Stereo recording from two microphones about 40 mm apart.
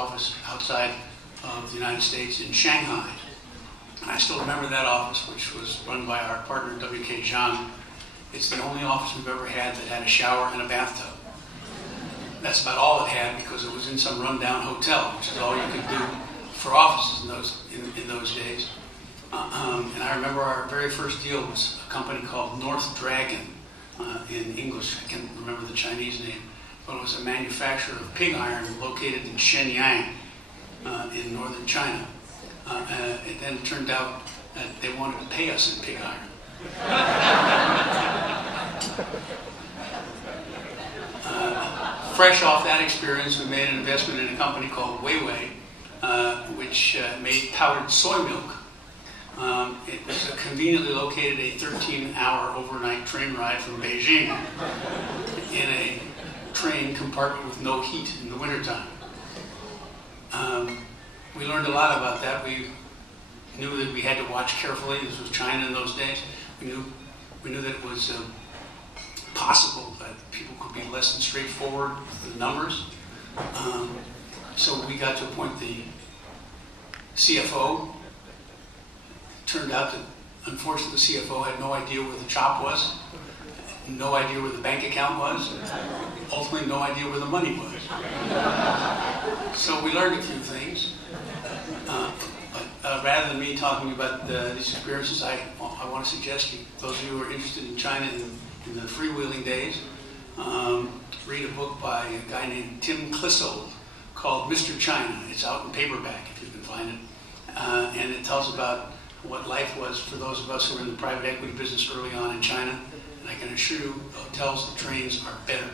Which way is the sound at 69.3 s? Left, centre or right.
Left.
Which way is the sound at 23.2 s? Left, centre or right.
Left.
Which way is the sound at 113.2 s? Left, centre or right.
Left.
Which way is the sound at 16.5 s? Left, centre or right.
Left.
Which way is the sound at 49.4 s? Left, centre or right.
Left.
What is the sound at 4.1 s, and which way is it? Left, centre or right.
A man's voice, left.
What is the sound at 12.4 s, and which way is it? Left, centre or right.
A man's voice, left.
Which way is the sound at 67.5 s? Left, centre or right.
Left.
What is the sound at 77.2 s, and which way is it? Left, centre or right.
A man's voice, left.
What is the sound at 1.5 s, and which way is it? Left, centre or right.
A man's voice, left.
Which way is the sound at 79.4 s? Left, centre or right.
Left.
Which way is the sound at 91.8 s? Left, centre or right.
Left.